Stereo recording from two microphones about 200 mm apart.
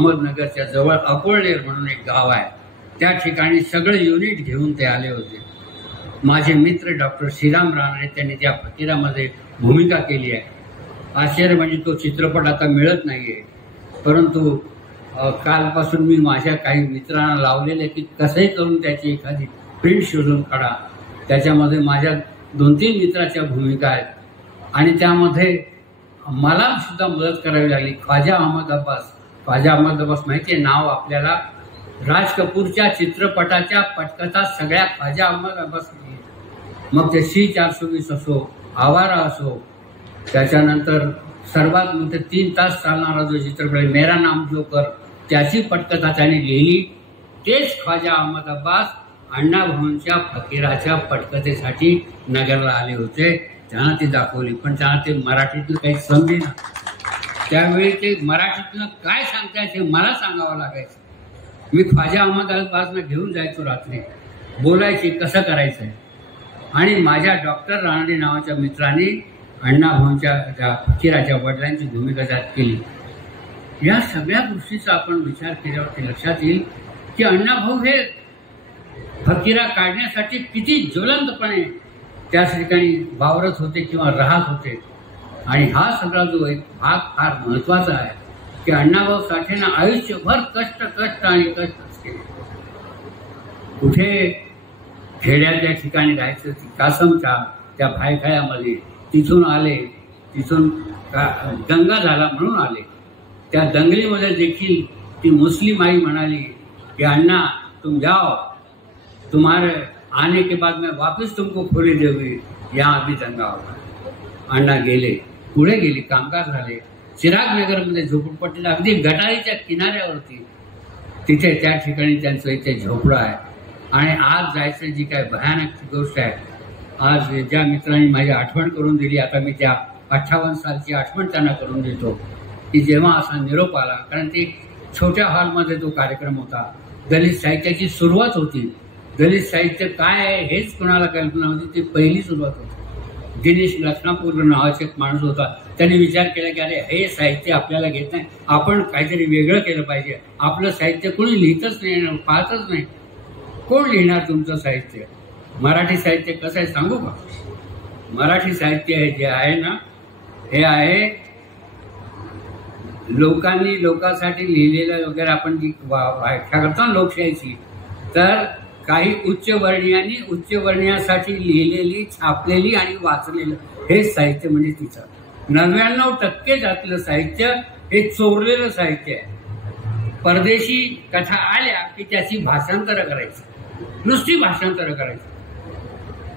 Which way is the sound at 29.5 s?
65° right (ahead or behind).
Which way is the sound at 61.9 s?
50° right (ahead or behind).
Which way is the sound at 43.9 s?
70° right (ahead or behind).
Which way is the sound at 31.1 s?
70° right (ahead or behind).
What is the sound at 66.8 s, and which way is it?
A man's voice, 70° right (ahead or behind).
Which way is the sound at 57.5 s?
55° right (ahead or behind).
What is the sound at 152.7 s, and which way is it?
A man's voice, 65° right (ahead or behind).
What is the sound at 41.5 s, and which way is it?
A man's voice, 70° right (ahead or behind).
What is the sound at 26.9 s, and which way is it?
A man's voice, 80° right.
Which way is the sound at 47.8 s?
65° right (ahead or behind).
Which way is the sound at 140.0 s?
60° right (ahead or behind).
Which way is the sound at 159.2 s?
70° right (ahead or behind).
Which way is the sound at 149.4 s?
65° right (ahead or behind).